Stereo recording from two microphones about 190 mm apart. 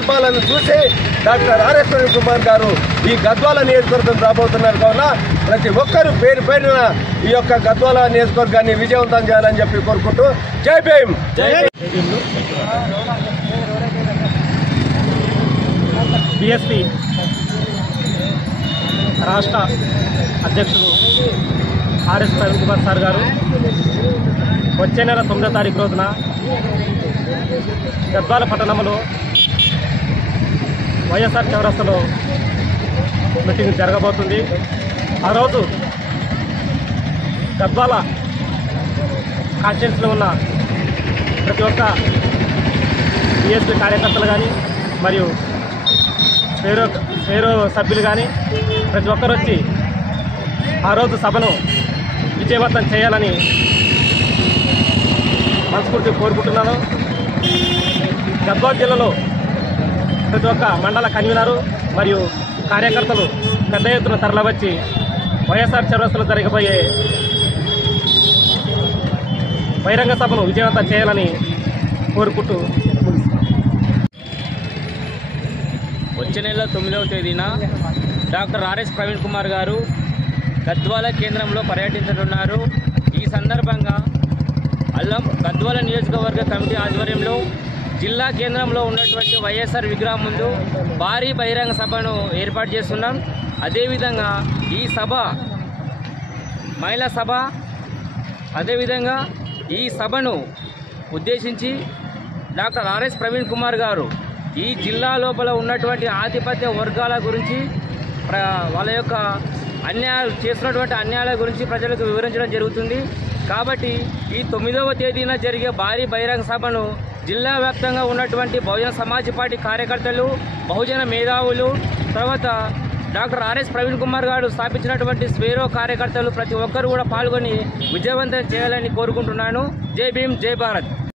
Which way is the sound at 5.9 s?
Centre (ahead or behind).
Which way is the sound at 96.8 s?
10° left (ahead or behind).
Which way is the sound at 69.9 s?
5° right (ahead or behind).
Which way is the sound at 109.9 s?
10° left (ahead or behind).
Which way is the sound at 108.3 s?
10° left (ahead or behind).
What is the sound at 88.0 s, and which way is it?
Speech, 5° left (ahead or behind).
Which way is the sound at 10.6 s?
5° right (ahead or behind).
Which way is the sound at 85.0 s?
5° left (ahead or behind).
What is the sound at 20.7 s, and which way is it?
Speech, 60° right (ahead or behind).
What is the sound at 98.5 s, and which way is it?
Speech, 10° left (ahead or behind).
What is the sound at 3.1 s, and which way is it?
Speech, centre (ahead or behind).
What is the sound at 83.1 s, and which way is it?
Speech, 5° left (ahead or behind).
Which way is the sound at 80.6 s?
Centre (ahead or behind).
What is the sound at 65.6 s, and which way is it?
Speech, 5° right (ahead or behind).